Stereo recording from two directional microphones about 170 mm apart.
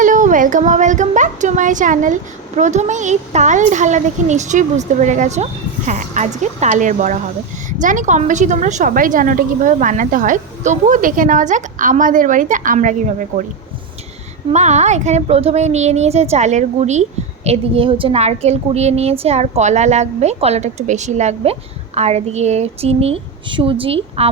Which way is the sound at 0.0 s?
50° right (ahead or behind).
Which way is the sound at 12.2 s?
50° right (ahead or behind).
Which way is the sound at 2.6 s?
45° right (ahead or behind).